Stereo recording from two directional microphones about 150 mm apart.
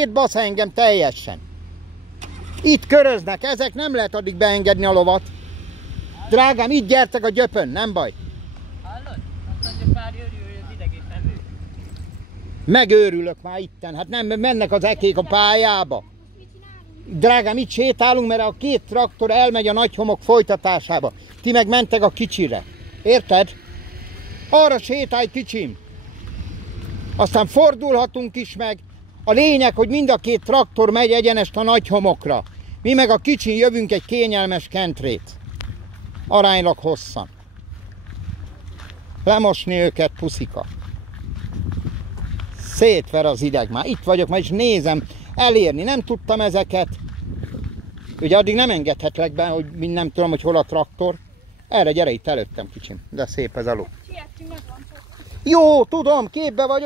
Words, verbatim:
Basz engem teljesen. Itt köröznek, ezek nem lehet addig beengedni a lovat. Drágám, itt gyertek a gyöpön, nem baj. Hallod? Azt mondja pár jöjjön, hogy az ideg és nem ő. Megőrülök már itten, hát nem mennek az ekék a pályába. Drágám, itt sétálunk, mert a két traktor elmegy a nagy homok folytatásába. Ti meg mentek a kicsire. Érted? Arra sétálj, kicsim. Aztán fordulhatunk is meg. A lényeg, hogy mind a két traktor megy egyenest a nagy homokra. Mi meg a kicsin jövünk egy kényelmes kentrét. Aránylag hosszan. Lemosni őket, puszika. Szétver az ideg már. Itt vagyok, már is nézem. Elérni nem tudtam ezeket. Ugye addig nem engedhetlek be, hogy nem tudom, hogy hol a traktor. Erre gyere, itt előttem, kicsim. De szép ez a ló. Jó, tudom, képbe vagyok.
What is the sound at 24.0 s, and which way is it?
Speech, 85° right.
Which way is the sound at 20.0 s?
35° right (ahead or behind).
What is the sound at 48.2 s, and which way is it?
Speech, 50° right (ahead or behind).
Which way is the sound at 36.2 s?
50° right (ahead or behind).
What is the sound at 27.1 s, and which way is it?
Speech, 50° right (ahead or behind).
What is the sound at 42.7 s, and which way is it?
Speech, 55° right (ahead or behind).